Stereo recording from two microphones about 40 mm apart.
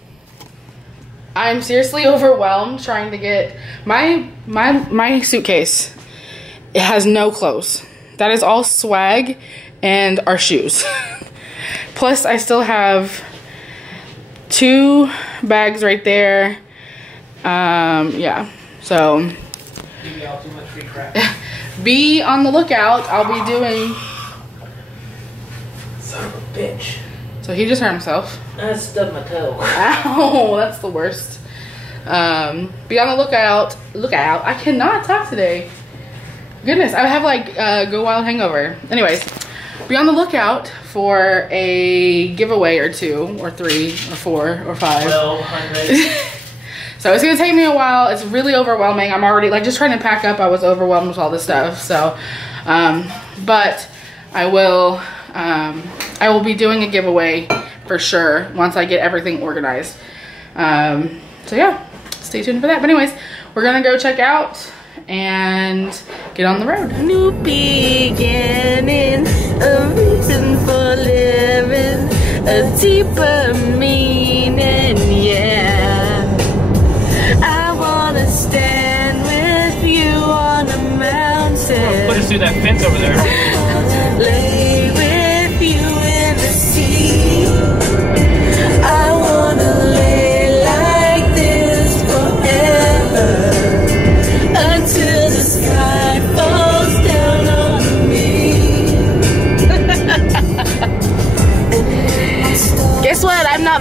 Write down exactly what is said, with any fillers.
I'm seriously overwhelmed trying to get my my my suitcase. It has no clothes. That is all swag and our shoes. Plus I still have two bags right there. Um yeah, so be on the lookout. I'll be doing. Son of a bitch. So he just hurt himself. I stubbed my toe. Ow, that's the worst. Um, be on the lookout. Look out. I cannot talk today. Goodness, I have like uh, Go Wild hangover. Anyways, be on the lookout for a giveaway or two, or three, or four, or five. Well, so it's gonna take me a while. It's really overwhelming. I'm already like just trying to pack up. I was overwhelmed with all this stuff. So, um, but I will. Um, I will be doing a giveaway for sure once I get everything organized. Um, so yeah, stay tuned for that. But anyways, we're gonna go check out and get on the road. New beginning, a reason for living, a deeper meaning, yeah. I wanna stand with you on a mountain. Put us through that fence over there. Lay with you in the sea. I wanna lay like this forever until the sky falls down on me. Guess what? I'm not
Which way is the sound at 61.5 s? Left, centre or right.
Centre.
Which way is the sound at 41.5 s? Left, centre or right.
Centre.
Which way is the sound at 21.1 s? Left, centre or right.
Centre.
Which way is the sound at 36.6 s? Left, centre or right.
Left.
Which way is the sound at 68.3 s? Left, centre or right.
Left.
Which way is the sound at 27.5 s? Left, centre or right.
Centre.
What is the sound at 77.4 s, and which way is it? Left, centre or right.
Music, left.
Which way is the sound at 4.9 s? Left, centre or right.
Left.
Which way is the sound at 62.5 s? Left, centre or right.
Centre.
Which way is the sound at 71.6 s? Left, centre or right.
Left.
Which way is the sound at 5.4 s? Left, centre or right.
Centre.